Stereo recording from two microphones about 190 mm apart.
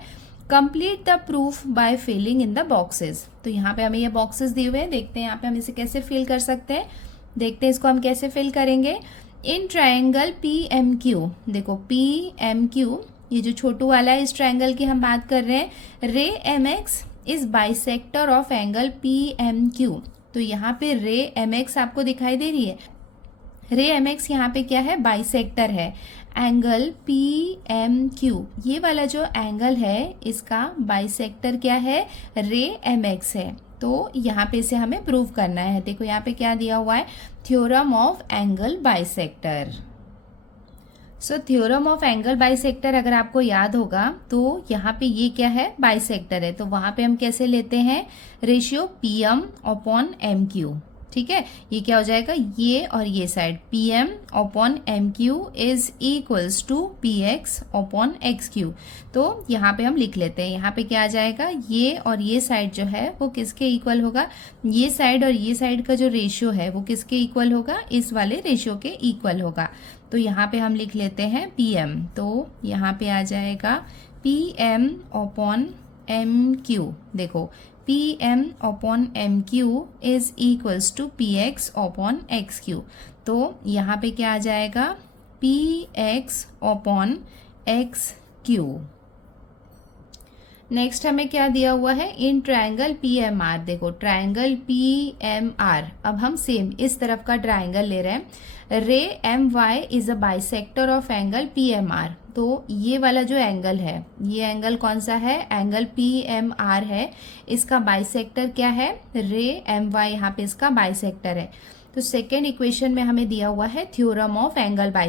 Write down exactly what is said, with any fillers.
Complete the proof bye filling in the boxes. तो यहाँ पे हमें ये बॉक्सेस दिए हुए हैं, देखते हैं यहाँ पे हम इसे कैसे फिल कर सकते हैं। देखते हैं इसको हम कैसे फिल करेंगे। In triangle P M Q, देखो पी एम क्यू ये जो छोटू वाला है, इस ट्रायंगल की हम बात कर रहे हैं। रे M x is bisector of angle P M Q. तो यहाँ पे रे एम एक्स आपको दिखाई दे रही है। रे एम एक्स यहाँ पे क्या है, बाइसेक्टर है एंगल पी एम क्यू। ये वाला जो एंगल है इसका बाइसेक्टर क्या है, रे एम एक्स है। तो यहाँ पे इसे हमें प्रूव करना है। देखो यहाँ पे क्या दिया हुआ है, theorem of angle bisector. So theorem of angle bisector अगर आपको याद होगा तो यहाँ पे ये क्या है, बाइसेक्टर है। तो वहां पे हम कैसे लेते हैं, ratio P M upon M Q. ठीक है, ये क्या हो जाएगा, ये और ये side P M upon M Q is equals to P x upon x Q. तो यहाँ पे हम लिख लेते हैं, यहाँ पे क्या आ जाएगा, ये और ये साइड जो है वो किसके इक्वल होगा, ये साइड और ये साइड का जो रेशियो है वो किसके इक्वल होगा, इस वाले रेशियो के इक्वल होगा। तो यहाँ पे हम लिख लेते हैं पी एम। तो यहाँ पे आ जाएगा P M upon M Q. देखो P M upon M Q is equals to P x upon x Q. तो यहाँ पे क्या आ जाएगा, P x upon x Q. Next हमें क्या दिया हुआ है, in triangle P M R. देखो ट्रायंगल पी एम आर, अब हम सेम इस तरफ का ट्रायंगल ले रहे हैं। रे M Y is a bisector of angle P M R. तो ये वाला जो एंगल है, ये एंगल कौन सा है, एंगल पी एम आर है। इसका बाइसेक्टर क्या है, रे एम वाई, यहाँ पे इसका बाइसेक्टर है। तो सेकेंड इक्वेशन में हमें दिया हुआ है थ्योरम ऑफ एंगल बाइसेक्टर।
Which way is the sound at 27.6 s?
40° left (ahead or behind).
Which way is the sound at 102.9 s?
40° left (ahead or behind).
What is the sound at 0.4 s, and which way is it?
A woman's voice, 40° left (ahead or behind).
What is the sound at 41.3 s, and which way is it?
A woman's voice, 45° left (ahead or behind).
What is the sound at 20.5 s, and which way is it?
A woman's voice, 40° left (ahead or behind).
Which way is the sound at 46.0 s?
40° left (ahead or behind).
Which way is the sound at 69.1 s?
45° left (ahead or behind).